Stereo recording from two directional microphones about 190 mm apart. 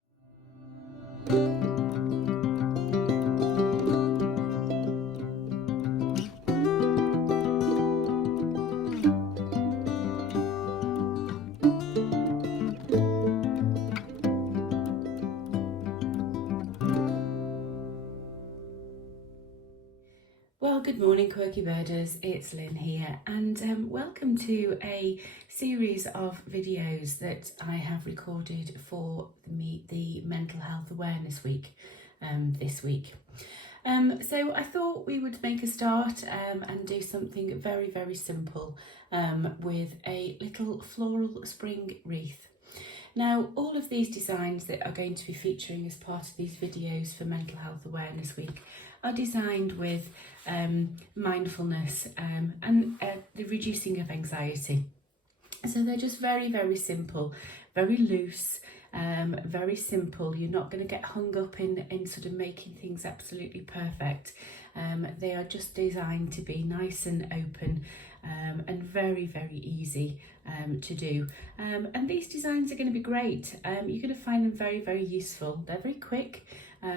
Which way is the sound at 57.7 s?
10° right (ahead or behind).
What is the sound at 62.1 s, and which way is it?
A woman's voice, 10° right (ahead or behind).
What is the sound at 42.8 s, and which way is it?
A woman's voice, 25° right (ahead or behind).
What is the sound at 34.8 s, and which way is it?
Speech, 15° right (ahead or behind).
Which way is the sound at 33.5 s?
20° right (ahead or behind).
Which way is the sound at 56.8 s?
10° right (ahead or behind).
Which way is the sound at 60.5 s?
15° right (ahead or behind).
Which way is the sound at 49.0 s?
10° right (ahead or behind).